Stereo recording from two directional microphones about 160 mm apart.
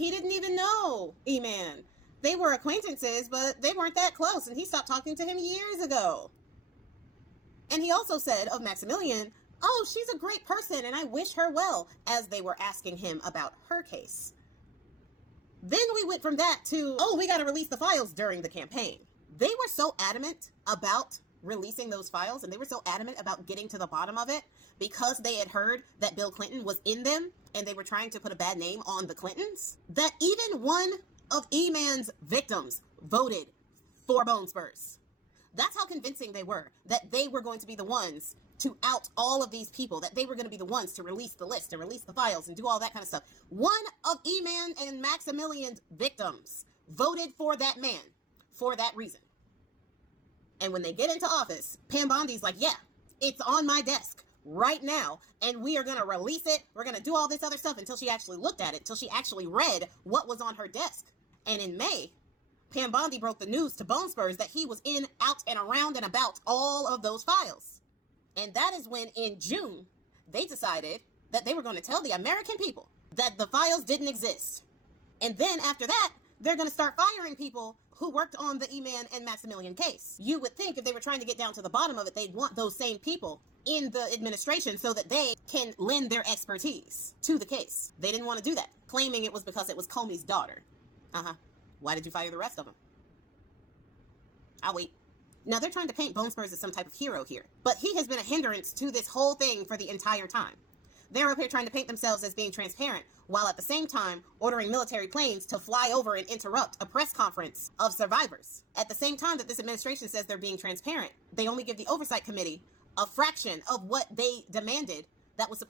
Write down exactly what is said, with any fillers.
he didn't even know E-Man. They were acquaintances, but they weren't that close, and he stopped talking to him years ago. And he also said of Maximilian, oh, she's a great person, and I wish her well, as they were asking him about her case. Then we went from that to, oh, we got to release the files during the campaign. They were so adamant about releasing those files, and they were so adamant about getting to the bottom of it because they had heard that Bill Clinton was in them and they were trying to put a bad name on the Clintons, that even one of E-Man's victims voted for Bone Spurs. That's how convincing they were that they were going to be the ones to out all of these people, that they were going to be the ones to release the list and release the files and do all that kind of stuff. One of E-Man and Maximilian's victims voted for that man for that reason. And when they get into office, Pam Bondi's like, yeah, it's on my desk right now, and we are going to release it. We're going to do all this other stuff until she actually looked at it, until she actually read what was on her desk. And in May, Pam Bondi broke the news to Bone Spurs that he was in, out, and around and about all of those files. And that is when, in June, they decided that they were going to tell the American people that the files didn't exist. And then after that, they're going to start firing people who worked on the E-Man and Maximilian case. You would think if they were trying to get down to the bottom of it, they'd want those same people in the administration so that they can lend their expertise to the case. They didn't want to do that, claiming it was because it was Comey's daughter. Uh-huh. Why did you fire the rest of them? I'll wait. Now, they're trying to paint Bone Spurs as some type of hero here, but he has been a hindrance to this whole thing for the entire time. They're up here trying to paint themselves as being transparent, while at the same time ordering military planes to fly over and interrupt a press conference of survivors. At the same time that this administration says they're being transparent, they only give the Oversight Committee a fraction of what they demanded that was supposed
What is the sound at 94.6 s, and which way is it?
Speech, 15° left (ahead or behind).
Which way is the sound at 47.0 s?
15° left (ahead or behind).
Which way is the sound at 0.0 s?
15° left (ahead or behind).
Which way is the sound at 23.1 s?
20° left (ahead or behind).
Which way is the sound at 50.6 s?
15° left (ahead or behind).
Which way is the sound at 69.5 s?
10° left (ahead or behind).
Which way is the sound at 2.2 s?
15° left (ahead or behind).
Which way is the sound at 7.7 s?
15° left (ahead or behind).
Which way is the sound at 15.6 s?
15° left (ahead or behind).